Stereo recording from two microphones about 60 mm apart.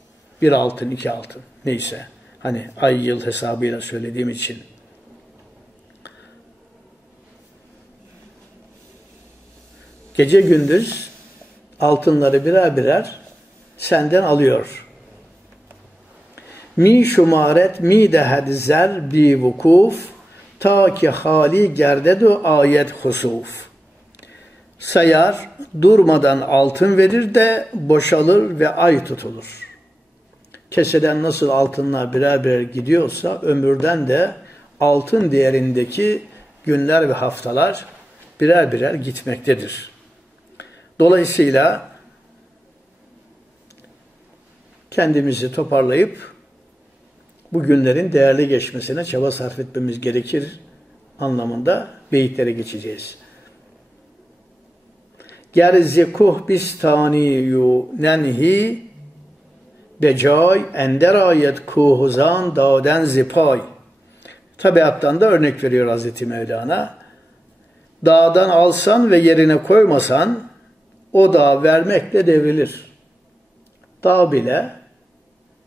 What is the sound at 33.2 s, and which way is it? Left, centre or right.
Speech, left.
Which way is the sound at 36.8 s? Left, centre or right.
Left.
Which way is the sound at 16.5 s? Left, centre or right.
Left.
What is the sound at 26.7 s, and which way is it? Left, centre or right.
Speech, left.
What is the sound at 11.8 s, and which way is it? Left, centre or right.
A man's voice, left.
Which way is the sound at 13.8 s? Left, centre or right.
Left.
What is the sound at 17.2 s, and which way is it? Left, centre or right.
Speech, left.